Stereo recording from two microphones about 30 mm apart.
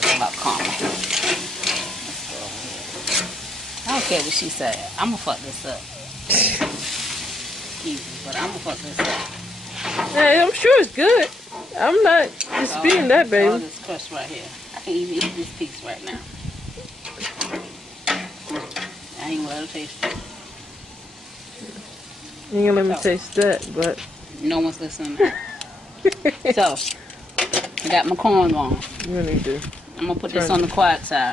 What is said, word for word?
about karma. I don't care what she said. I'm gonna fuck this up. Easy, but I'm gonna fuck this up. Hey, I'm sure it's good. I'm not disputing that, baby. All this crust right here. I can't even eat this piece right now. I ain't gonna let her taste it. You ain't gonna let me taste that, but no one's listening. So, I got my corn on. You need to. I'm gonna put this on the quiet side.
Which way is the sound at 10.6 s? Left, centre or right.
Centre.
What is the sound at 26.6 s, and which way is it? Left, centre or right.
Speech, centre.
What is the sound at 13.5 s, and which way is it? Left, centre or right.
Stir, centre.